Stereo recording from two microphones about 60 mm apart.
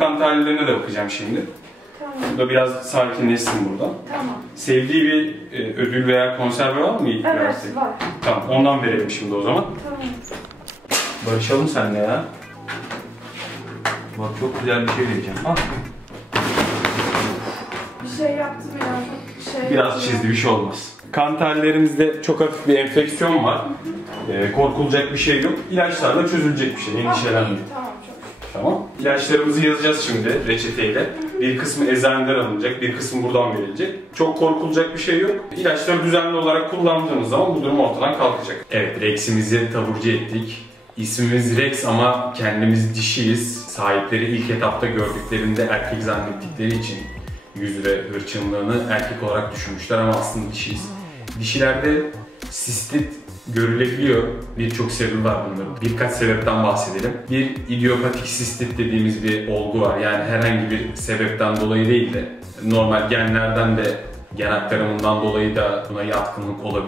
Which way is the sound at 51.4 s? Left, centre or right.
Centre.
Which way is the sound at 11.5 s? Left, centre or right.
Centre.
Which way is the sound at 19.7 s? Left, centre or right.
Centre.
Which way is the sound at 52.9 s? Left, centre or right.
Centre.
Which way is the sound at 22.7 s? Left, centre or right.
Centre.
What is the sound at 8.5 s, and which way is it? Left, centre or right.
Speech, centre.